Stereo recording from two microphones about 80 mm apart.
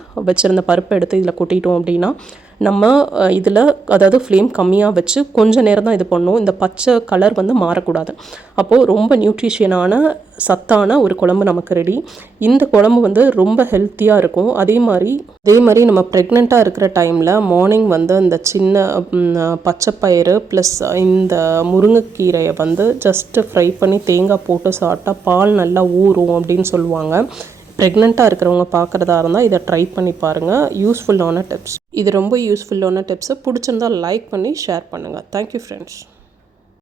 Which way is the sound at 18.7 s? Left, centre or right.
Right.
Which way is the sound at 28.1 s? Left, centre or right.
Right.